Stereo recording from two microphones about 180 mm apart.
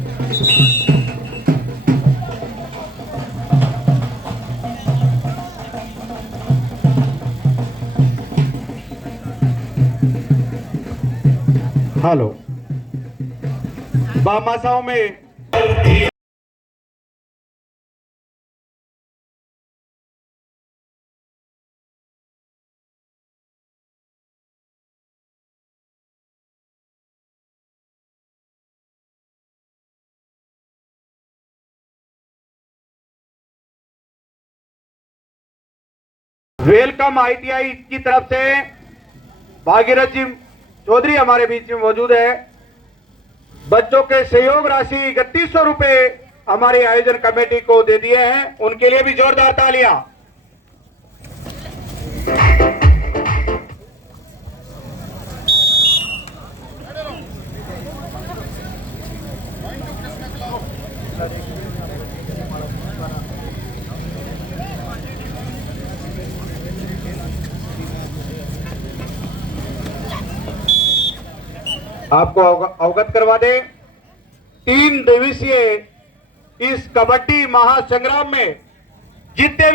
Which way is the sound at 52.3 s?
55° left (ahead or behind).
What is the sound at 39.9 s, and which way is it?
A man's voice, 5° left (ahead or behind).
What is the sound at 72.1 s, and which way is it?
A man's voice, 20° left (ahead or behind).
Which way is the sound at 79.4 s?
45° left (ahead or behind).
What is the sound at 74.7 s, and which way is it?
A man's voice, 30° left (ahead or behind).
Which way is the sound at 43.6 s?
15° left (ahead or behind).